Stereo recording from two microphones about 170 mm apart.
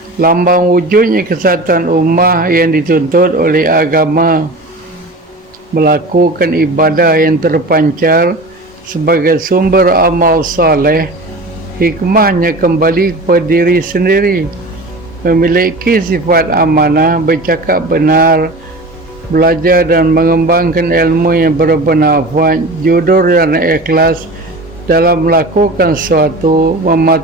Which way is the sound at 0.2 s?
60° right (ahead or behind).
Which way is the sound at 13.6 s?
60° right (ahead or behind).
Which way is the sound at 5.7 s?
60° right (ahead or behind).